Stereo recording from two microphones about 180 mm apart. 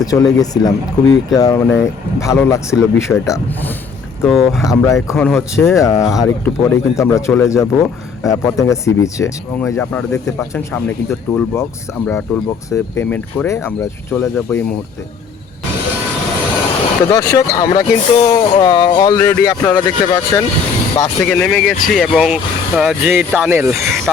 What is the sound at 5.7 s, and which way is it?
Speech, 20° left (ahead or behind).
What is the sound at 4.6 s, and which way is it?
Speech, 20° left (ahead or behind).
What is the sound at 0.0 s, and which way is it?
Speech, 20° left (ahead or behind).